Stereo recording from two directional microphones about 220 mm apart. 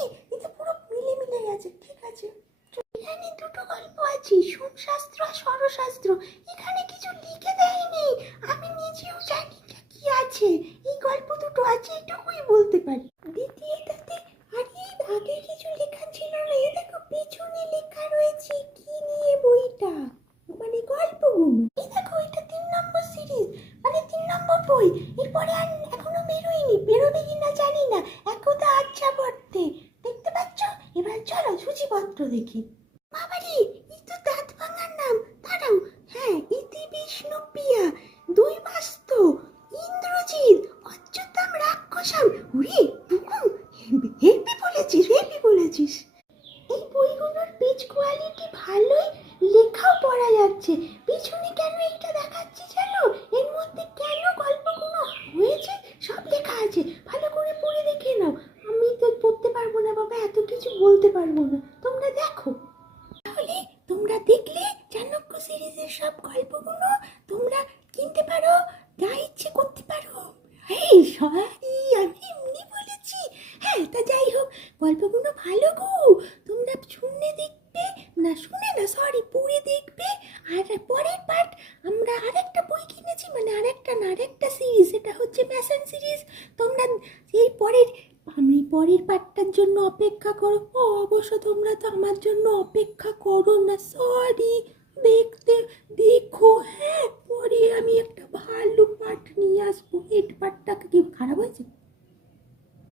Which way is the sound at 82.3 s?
35° right (ahead or behind).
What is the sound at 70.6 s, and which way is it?
Dog, 30° right (ahead or behind).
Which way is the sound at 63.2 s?
30° right (ahead or behind).